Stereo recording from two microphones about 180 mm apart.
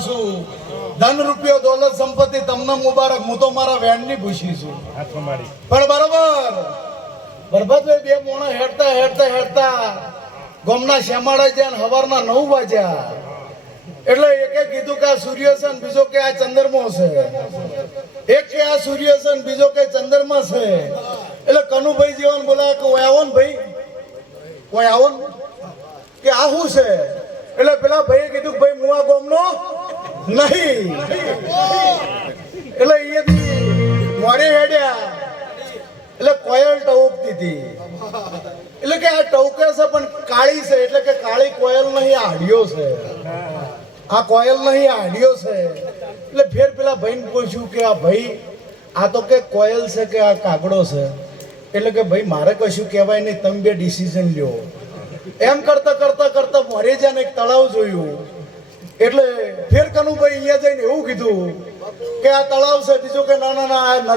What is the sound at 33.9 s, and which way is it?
Music, 15° right (ahead or behind).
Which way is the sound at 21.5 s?
25° right (ahead or behind).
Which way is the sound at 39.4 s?
20° right (ahead or behind).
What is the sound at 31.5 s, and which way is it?
Speech, 15° left (ahead or behind).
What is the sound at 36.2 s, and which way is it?
A man's voice, centre (ahead or behind).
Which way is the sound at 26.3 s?
15° right (ahead or behind).